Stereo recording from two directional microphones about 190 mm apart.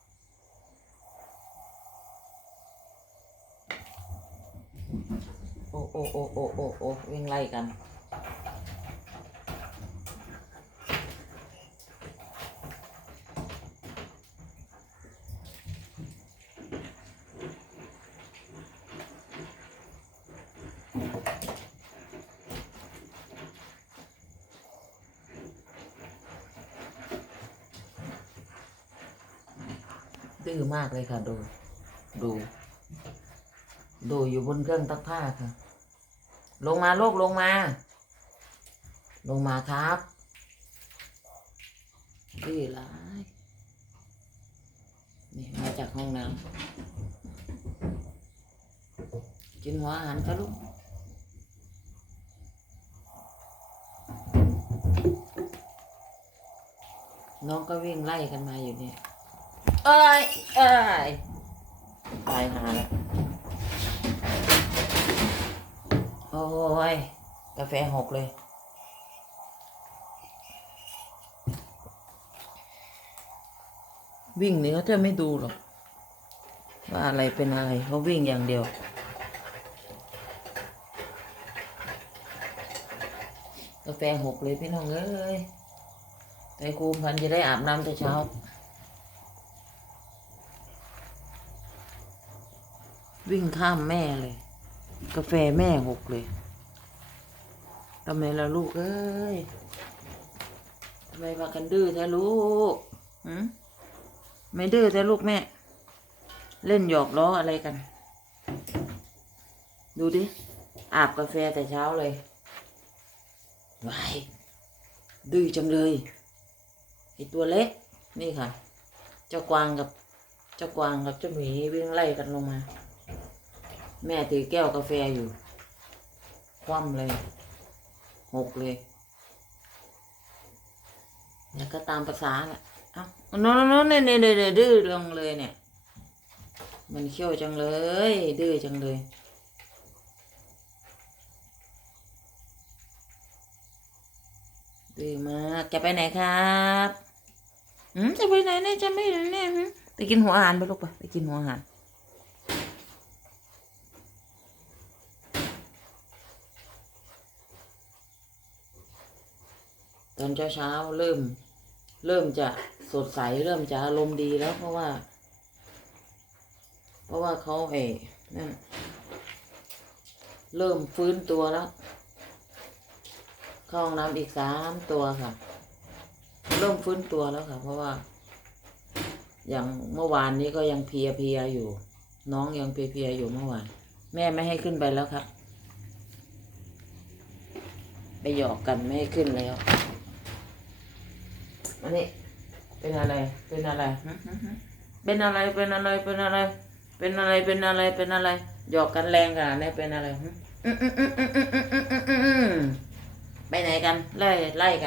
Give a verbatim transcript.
โอ้โอ้โอ้โอ้โอ้โอ้วิ่งไล่กันดื้อมากเลยค่ะดูดูดูอยู่บนเครื่องซักผ้าค่ะลงมาลูกลงมาลงมาครับดื้อหลายนี่มาจากห้องน้ำกินหัวอาหารค่ะลูกน้องก็วิ่งไล่กันมาอยู่เนี่ยเอ้ยเอ้ยตายหาแล้วโอ้ยกาแฟหกเลยวิ่งนี่เขาจะไม่ดูหรอกว่าอะไรเป็นอะไรเขาวิ่งอย่างเดียวกาแฟหกเลยพี่น้องเอ้ยแต่ครูพันจะได้อาบน้ำแต่เช้าวิ่งข้ามแม่เลยกาแฟแม่หกเลยทำไมล่ะลูกเอ้ยทำไมพากันดื้อแท้ลูกหืมไม่ดื้อแท้ลูกแม่เล่นหยอกล้ออะไรกันดูดิอาบกาแฟแต่เช้าเลยวายดื้อจังเลยไอตัวเล็กนี่ค่ะเจ้ากวางกับเจ้ากวางกับเจ้าหมีวิ่งไล่กันลงมาแม่ถือแก้วกาแฟอยู่คว่ำเลยหกเลยแล้วก็ตามภาษาแหละเอ้าโน้นโน้นเนี่ยเนี่ยเนี่ยดื้อลงเลยเนี่ยมันเขี้ยวจังเลยดื้อจังเลยดื้อมากจะไปไหนครับอืมจะไปไหนเนี่ยจะไม่เนี่ยไปกินหัวอาหารไปลูกไปไปกินหัวอาหารตอนเช้าเช้าเริ่มเริ่มจะสดใสเริ่มจะอารมณ์ดีแล้วเพราะว่าเพราะว่าเขาเอ๋นั่นเริ่มฟื้นตัวแล้วเข้าห้องน้ำอีกสามตัวค่ะเริ่มฟื้นตัวแล้วค่ะเพราะว่าอย่างเมื่อวานนี้ก็ยังเพลียเพลียอยู่น้องยังเพลียเพลียอยู่เมื่อวานแม่ไม่ให้ขึ้นไปแล้วครับไปหยอกกันไม่ให้ขึ้นแล้วอันนี้เป็นอะไรเป็นอะไรเป็นอะไรเป็นอะไรเป็นอะไรเป็นอะไรเป็นอะไรเป็นอะไรหยอกกันแรงขนาดนี้เป็นอะไรไปไหนกันไล่ไล่กัน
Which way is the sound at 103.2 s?
Centre (ahead or behind).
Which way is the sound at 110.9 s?
10° right (ahead or behind).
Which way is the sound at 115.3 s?
Centre (ahead or behind).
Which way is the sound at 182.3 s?
5° right (ahead or behind).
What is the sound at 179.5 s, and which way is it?
Speech, 5° right (ahead or behind).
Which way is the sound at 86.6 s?
15° left (ahead or behind).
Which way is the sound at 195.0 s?
10° right (ahead or behind).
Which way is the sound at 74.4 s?
20° left (ahead or behind).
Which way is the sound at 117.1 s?
Centre (ahead or behind).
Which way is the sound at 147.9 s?
5° left (ahead or behind).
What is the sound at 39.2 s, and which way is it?
Speech, 5° right (ahead or behind).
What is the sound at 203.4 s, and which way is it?
Speech, centre (ahead or behind).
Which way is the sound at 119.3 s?
Centre (ahead or behind).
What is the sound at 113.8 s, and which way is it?
Speech, 5° right (ahead or behind).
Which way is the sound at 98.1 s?
10° right (ahead or behind).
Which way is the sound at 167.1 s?
5° right (ahead or behind).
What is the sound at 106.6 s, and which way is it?
Speech, centre (ahead or behind).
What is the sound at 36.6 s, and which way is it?
Speech, centre (ahead or behind).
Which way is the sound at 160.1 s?
5° right (ahead or behind).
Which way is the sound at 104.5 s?
5° left (ahead or behind).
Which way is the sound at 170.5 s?
5° right (ahead or behind).